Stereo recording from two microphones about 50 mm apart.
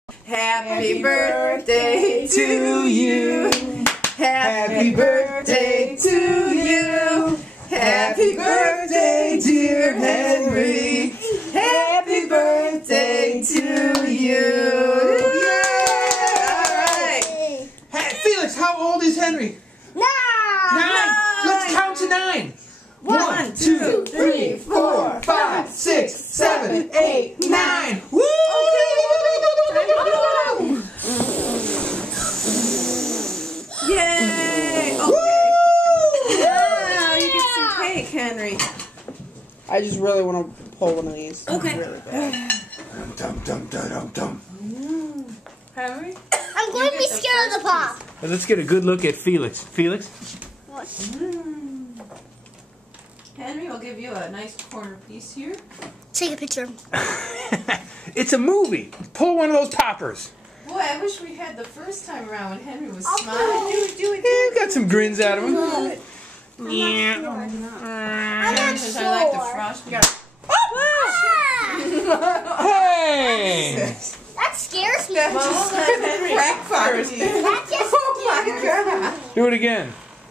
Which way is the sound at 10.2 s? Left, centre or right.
Left.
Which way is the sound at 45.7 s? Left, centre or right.
Centre.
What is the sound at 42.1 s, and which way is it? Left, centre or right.
Speech, left.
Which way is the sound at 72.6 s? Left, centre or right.
Centre.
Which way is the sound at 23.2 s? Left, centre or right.
Left.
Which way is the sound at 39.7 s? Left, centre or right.
Left.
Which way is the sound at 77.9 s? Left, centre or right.
Right.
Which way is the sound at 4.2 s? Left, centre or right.
Left.